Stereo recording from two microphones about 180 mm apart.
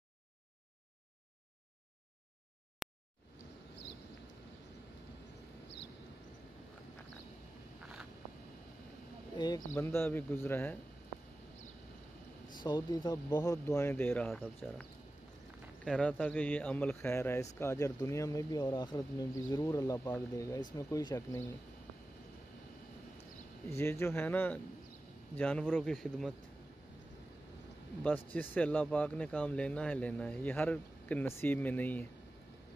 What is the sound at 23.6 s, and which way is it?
Speech, 15° left (ahead or behind).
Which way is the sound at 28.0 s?
10° left (ahead or behind).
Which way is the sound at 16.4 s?
10° left (ahead or behind).